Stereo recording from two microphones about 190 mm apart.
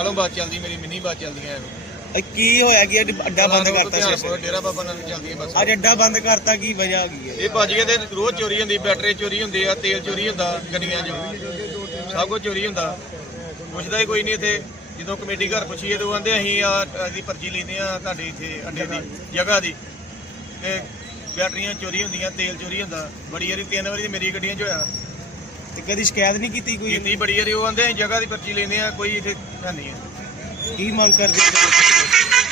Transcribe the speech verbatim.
ਚਲੋ ਬਾਤ ਚੱਲਦੀ ਮੇਰੀ ਮਿੰਨੀ ਬਾਤ ਚੱਲਦੀਆਂ ਕੀ ਹੋਇਆ ਕੀ ਅੱਡਾ ਬੰਦ ਕਰਤਾ ਡੇਰਾ ਬਾਬਾ ਨਾਨਕ ਚੱਲਦੀ ਬਸ ਅੱਜ ਅੱਡਾ ਬੰਦ ਕਰਤਾ ਕੀ ਵਜ੍ਹਾ ਕੀ ਹੈ ਇਹ ਭੱਜ ਗਏ ਤੇ ਰੋਜ਼ ਚੋਰੀ ਹੁੰਦੀ ਬੈਟਰੀ ਚੋਰੀ ਹੁੰਦੇ ਆ ਤੇਲ ਚੋਰੀ ਹੁੰਦਾ ਗੱਡੀਆਂ 'ਚ ਸਭ ਕੁਝ ਚੋਰੀ ਹੁੰਦਾ ਪੁੱਛਦਾ ਹੀ ਕੋਈ ਨਹੀਂ ਇੱਥੇ ਜਦੋਂ ਕਮੇਟੀ ਘਰ ਪੁੱਛੀਏ ਤਾਂ ਕਹਿੰਦੇ ਅਸੀਂ ਆ ਅਸੀਂ ਪਰਚੀ ਲੈਂਦੇ ਆ ਤੁਹਾਡੇ ਇੱਥੇ ਅੱਡੇ ਦੀ ਜਗ੍ਹਾ ਦੀ ਤੇ ਬੈਟਰੀਆਂ ਚੋਰੀ ਹੁੰਦੀਆਂ ਤੇਲ ਚੋਰੀ ਹੁੰਦਾ ਬੜੀ ਵਾਰੀ ਤਿੰਨ ਵਾਰੀ ਮੇਰੀ ਗੱਡੀਆਂ 'ਚ ਹੋਇਆ ਤੇ ਕਦੀ ਸ਼ਿਕਾਇਤ ਨਹੀਂ ਕੀਤੀ ਕੋਈ ਕੀਤੀ ਬੜੀ ਵਾਰੀ ਉਹ ਕਹਿੰਦੇ ਅਸੀਂ ਜਗ੍ਹਾ ਦੀ ਪਰਚੀ ਲੈਂਦੇ ਆ ਕੋਈ ਇੱਥੇ ਨਹੀਂ ਹੈ ਕੀ ਮੰਗ ਕਰਦੇ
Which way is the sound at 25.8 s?
50° left (ahead or behind).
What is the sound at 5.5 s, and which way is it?
A man's voice, 55° left (ahead or behind).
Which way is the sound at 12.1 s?
5° left (ahead or behind).